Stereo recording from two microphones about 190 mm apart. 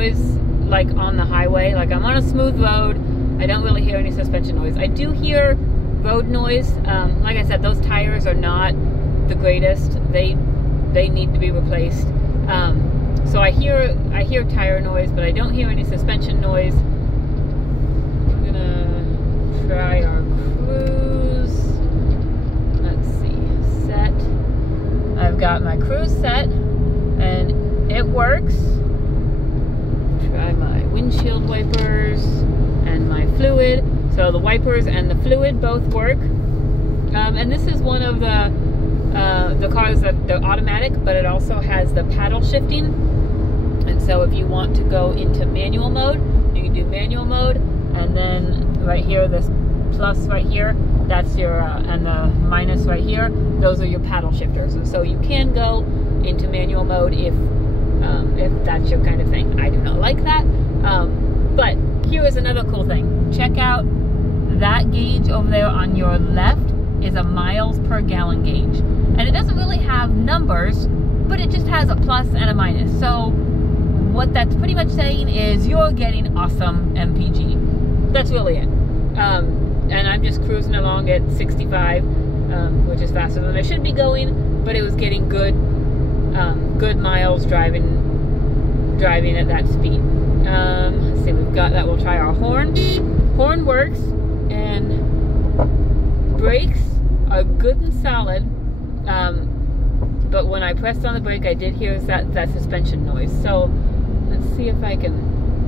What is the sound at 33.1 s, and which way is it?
Speech, 55° left (ahead or behind).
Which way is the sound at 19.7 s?
60° left (ahead or behind).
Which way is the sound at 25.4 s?
10° left (ahead or behind).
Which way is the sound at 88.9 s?
70° left (ahead or behind).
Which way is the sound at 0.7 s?
50° left (ahead or behind).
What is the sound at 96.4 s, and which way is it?
Speech, 75° left (ahead or behind).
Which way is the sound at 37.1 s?
55° left (ahead or behind).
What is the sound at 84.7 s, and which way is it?
Speech, 70° left (ahead or behind).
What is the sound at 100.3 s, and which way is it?
Speech, 70° left (ahead or behind).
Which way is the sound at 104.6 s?
65° left (ahead or behind).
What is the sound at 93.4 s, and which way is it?
Speech, 80° left.